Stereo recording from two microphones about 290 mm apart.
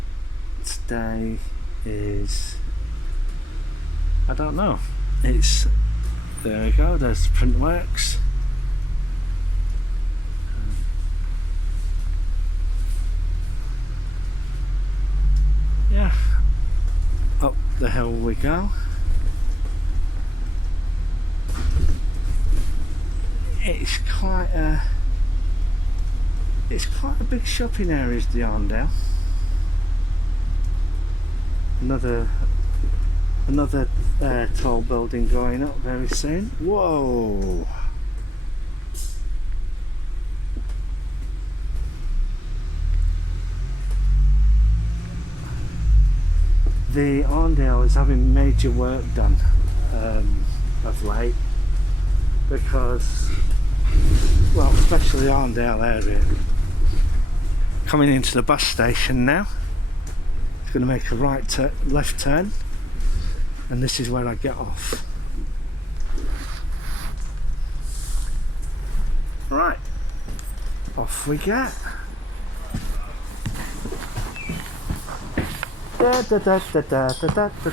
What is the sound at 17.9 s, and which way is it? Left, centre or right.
Speech, left.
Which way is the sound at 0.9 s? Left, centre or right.
Left.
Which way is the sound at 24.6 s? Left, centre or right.
Left.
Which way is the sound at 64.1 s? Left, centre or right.
Left.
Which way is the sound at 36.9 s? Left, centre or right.
Left.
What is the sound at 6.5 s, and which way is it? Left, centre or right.
Speech, left.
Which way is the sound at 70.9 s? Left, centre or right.
Left.